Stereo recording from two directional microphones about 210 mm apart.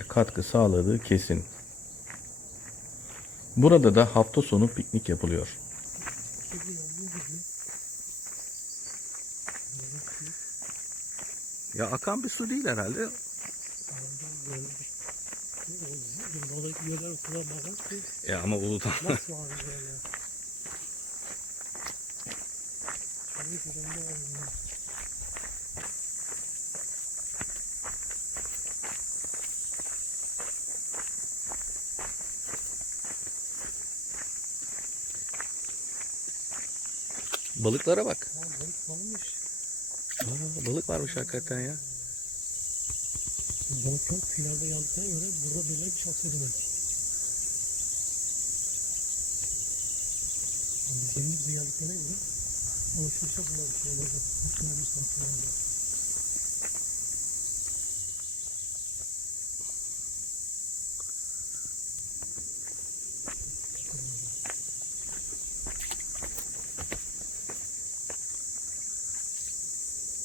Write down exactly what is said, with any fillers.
katkı sağladığı kesin. Burada da hafta sonu piknik yapılıyor. Ya akan bir su değil herhalde. Ya ama Uludağ. Balıklara bak. Aa, balık varmış. Aa, balık varmış hakikaten ya. Balık çok finalde geldiklerine göre burada böyle bir şansı demek. Yani deniz bir geldiklerine göre alışmışsa bunlar bir şey olacak. Final bir şansı olacak.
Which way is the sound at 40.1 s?
Centre (ahead or behind).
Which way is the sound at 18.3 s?
30° left (ahead or behind).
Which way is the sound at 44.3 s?
30° right (ahead or behind).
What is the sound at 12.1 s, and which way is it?
Cricket, 10° left (ahead or behind).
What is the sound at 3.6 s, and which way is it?
Cricket, 10° left (ahead or behind).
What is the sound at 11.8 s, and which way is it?
Speech, 5° left (ahead or behind).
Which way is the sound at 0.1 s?
10° left (ahead or behind).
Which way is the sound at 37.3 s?
Centre (ahead or behind).